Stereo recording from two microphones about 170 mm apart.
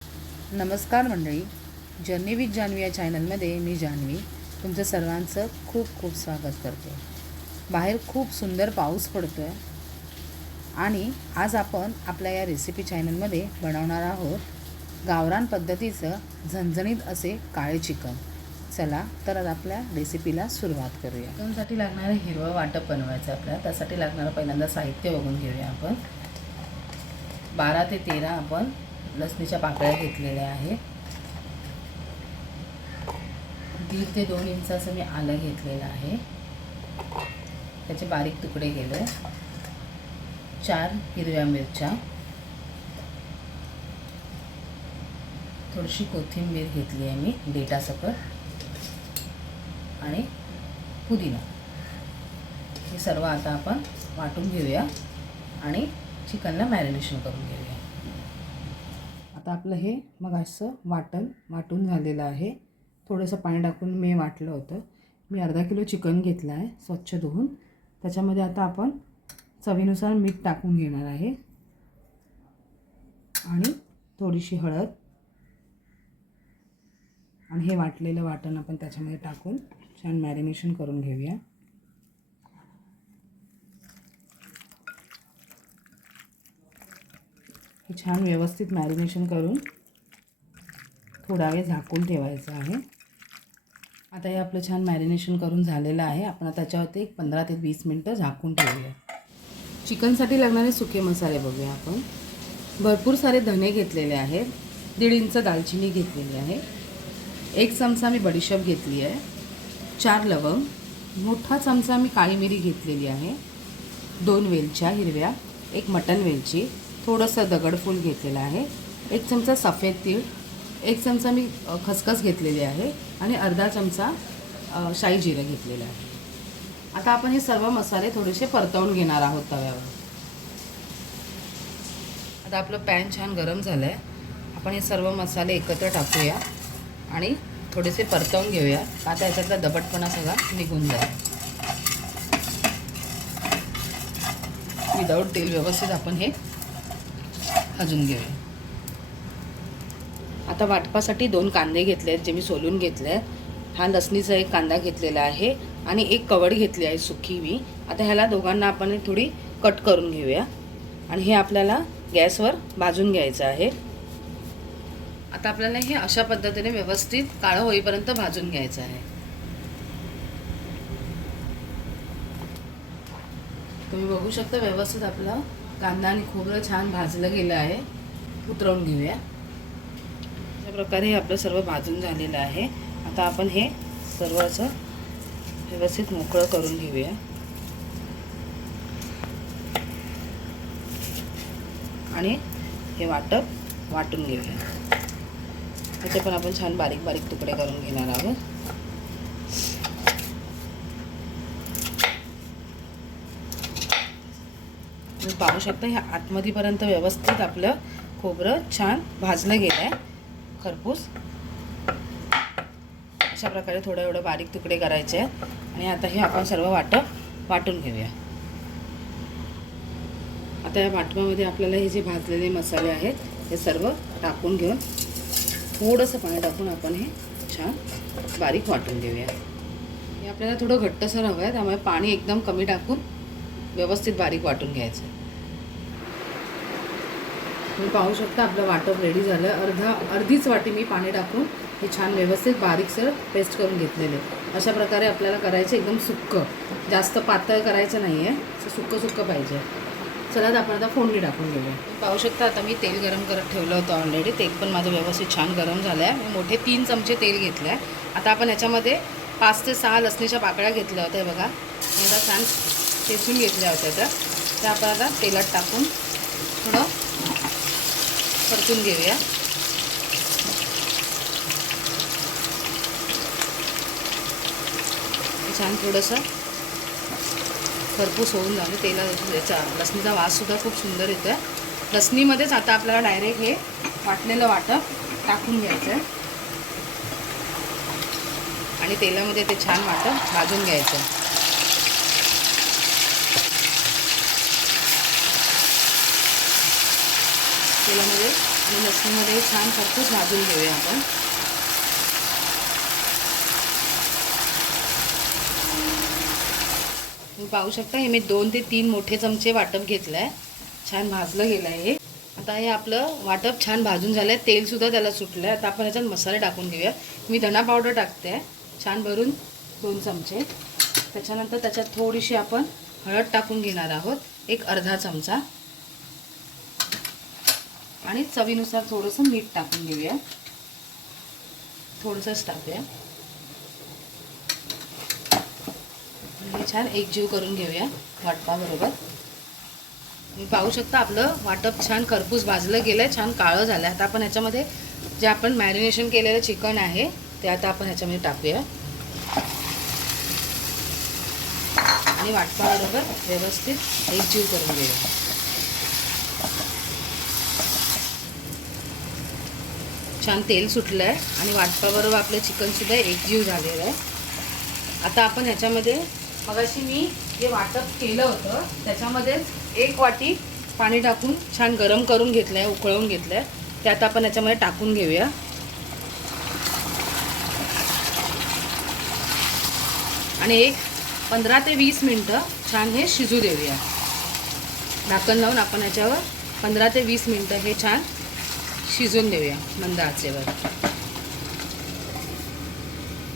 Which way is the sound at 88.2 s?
30° left (ahead or behind).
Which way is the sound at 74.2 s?
35° left (ahead or behind).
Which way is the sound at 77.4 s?
35° left (ahead or behind).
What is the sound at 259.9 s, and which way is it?
Speech, 55° right (ahead or behind).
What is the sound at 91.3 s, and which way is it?
Speech, 30° left (ahead or behind).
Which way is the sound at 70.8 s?
30° left (ahead or behind).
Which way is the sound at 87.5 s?
25° right (ahead or behind).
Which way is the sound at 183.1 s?
45° right (ahead or behind).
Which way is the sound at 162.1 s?
45° right (ahead or behind).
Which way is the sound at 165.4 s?
55° right (ahead or behind).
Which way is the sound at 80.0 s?
35° left (ahead or behind).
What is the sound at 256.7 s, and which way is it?
Speech, 55° right (ahead or behind).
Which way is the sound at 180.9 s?
40° right (ahead or behind).